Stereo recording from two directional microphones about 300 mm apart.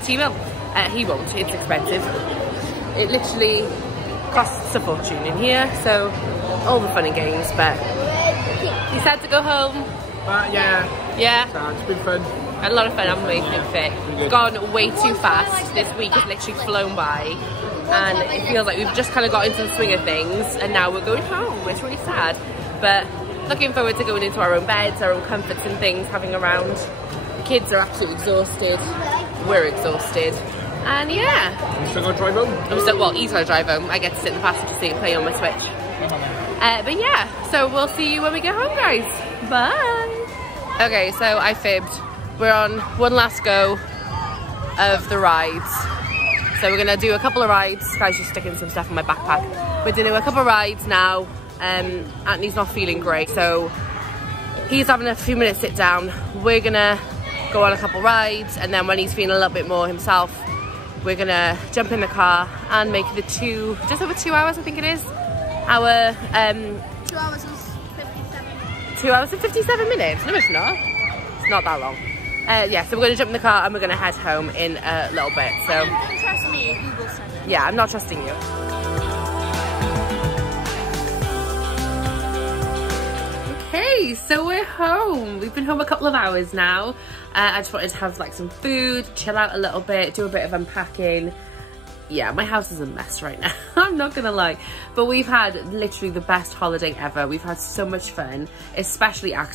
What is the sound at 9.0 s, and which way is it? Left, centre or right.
Speech, centre.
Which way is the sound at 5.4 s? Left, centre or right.
Centre.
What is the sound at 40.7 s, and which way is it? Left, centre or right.
Speech, centre.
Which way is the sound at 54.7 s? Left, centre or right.
Centre.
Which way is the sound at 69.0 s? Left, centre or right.
Centre.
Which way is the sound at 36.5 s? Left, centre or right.
Centre.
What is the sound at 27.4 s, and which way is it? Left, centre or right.
Speech, centre.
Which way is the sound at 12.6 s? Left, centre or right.
Centre.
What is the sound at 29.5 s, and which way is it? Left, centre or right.
Speech, centre.